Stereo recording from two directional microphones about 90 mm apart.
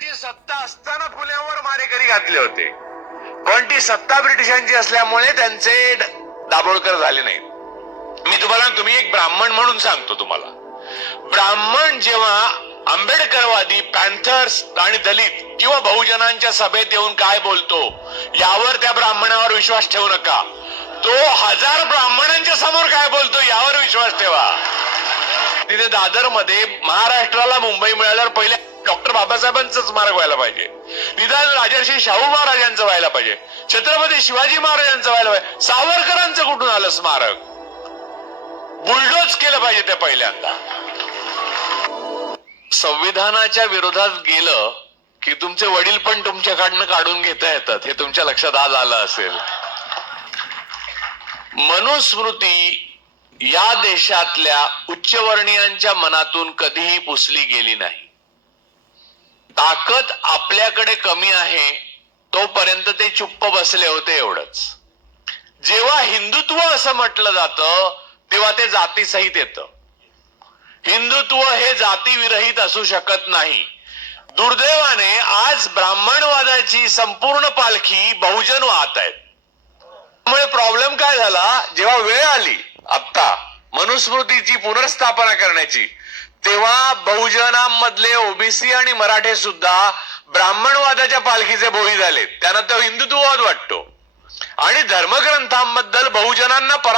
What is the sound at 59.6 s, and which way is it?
Speech, 40° left (ahead or behind).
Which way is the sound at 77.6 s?
30° left (ahead or behind).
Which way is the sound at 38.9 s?
40° left (ahead or behind).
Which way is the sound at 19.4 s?
40° left (ahead or behind).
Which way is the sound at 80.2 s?
30° left (ahead or behind).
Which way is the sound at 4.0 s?
45° left (ahead or behind).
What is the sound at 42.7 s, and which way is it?
Speech, 40° left (ahead or behind).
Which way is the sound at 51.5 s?
40° left (ahead or behind).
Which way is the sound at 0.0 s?
20° left (ahead or behind).